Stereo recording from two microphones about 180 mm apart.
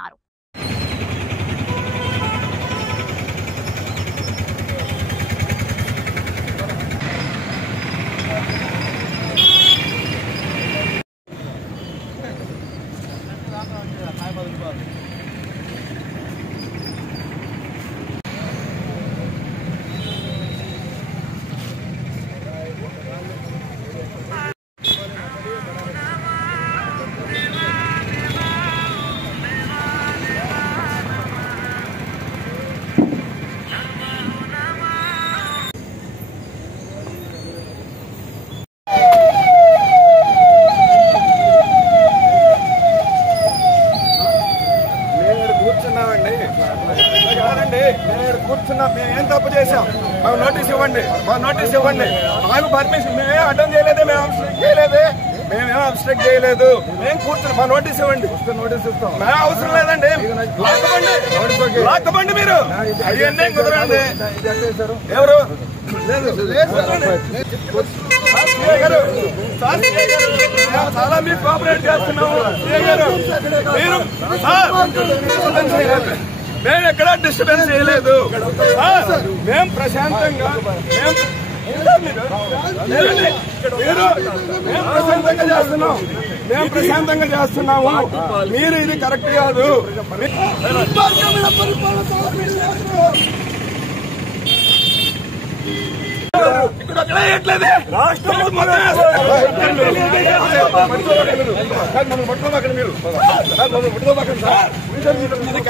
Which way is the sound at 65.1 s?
10° left (ahead or behind).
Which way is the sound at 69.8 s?
60° left (ahead or behind).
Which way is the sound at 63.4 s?
5° left (ahead or behind).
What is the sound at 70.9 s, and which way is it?
Speech, centre (ahead or behind).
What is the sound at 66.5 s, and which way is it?
Speech, centre (ahead or behind).